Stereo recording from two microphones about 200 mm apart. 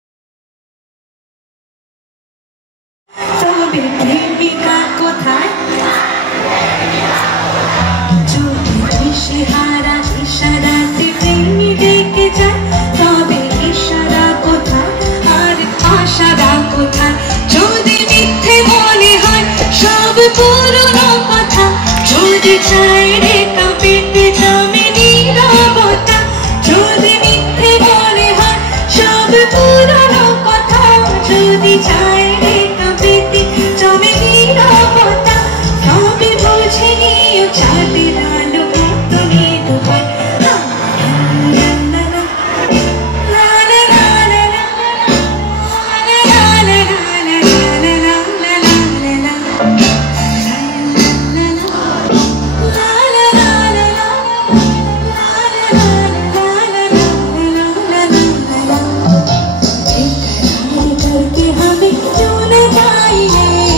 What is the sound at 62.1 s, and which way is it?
Music, 70° left (ahead or behind).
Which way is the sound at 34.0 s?
70° left (ahead or behind).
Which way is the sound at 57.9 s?
70° left (ahead or behind).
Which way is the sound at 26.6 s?
70° left (ahead or behind).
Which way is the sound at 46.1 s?
55° left (ahead or behind).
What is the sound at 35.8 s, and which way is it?
Music, 70° left (ahead or behind).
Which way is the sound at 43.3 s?
65° left (ahead or behind).